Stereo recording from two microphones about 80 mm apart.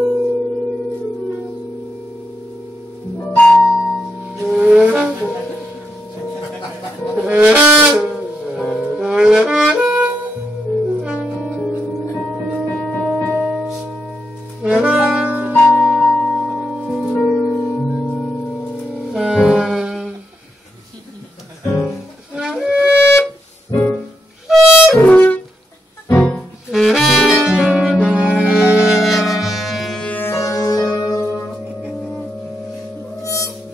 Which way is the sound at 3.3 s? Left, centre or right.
Centre.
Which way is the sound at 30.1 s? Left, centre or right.
Left.